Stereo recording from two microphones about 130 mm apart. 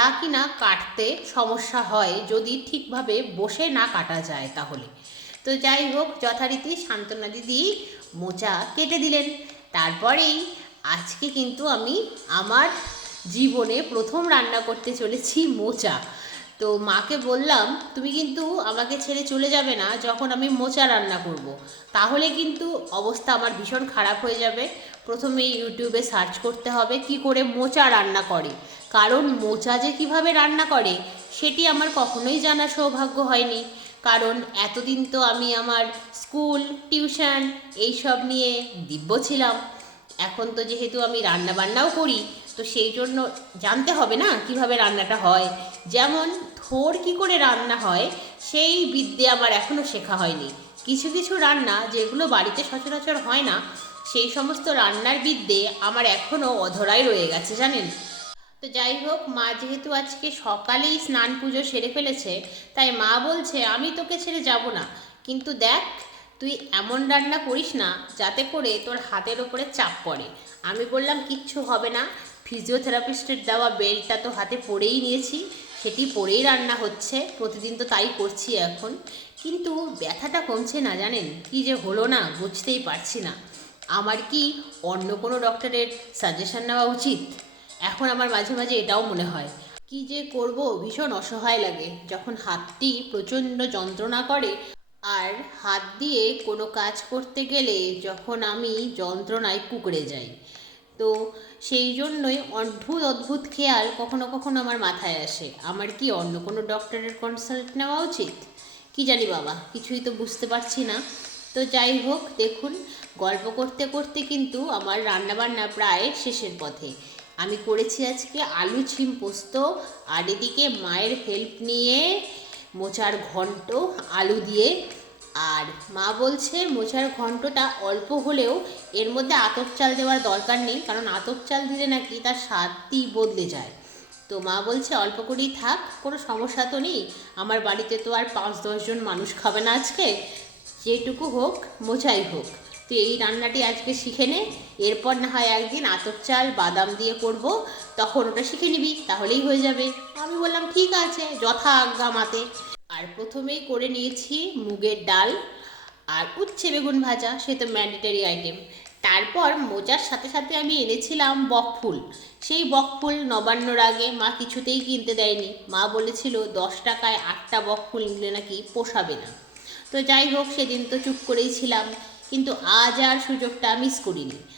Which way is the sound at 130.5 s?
30° right (ahead or behind).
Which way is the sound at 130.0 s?
15° right (ahead or behind).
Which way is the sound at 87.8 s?
30° right (ahead or behind).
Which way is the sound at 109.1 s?
30° right (ahead or behind).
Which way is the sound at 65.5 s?
30° right (ahead or behind).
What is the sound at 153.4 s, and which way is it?
A woman's voice, 35° right (ahead or behind).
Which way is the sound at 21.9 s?
35° right (ahead or behind).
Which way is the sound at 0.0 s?
30° right (ahead or behind).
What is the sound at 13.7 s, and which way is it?
A woman's voice, 25° right (ahead or behind).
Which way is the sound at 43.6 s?
35° right (ahead or behind).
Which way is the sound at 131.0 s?
30° right (ahead or behind).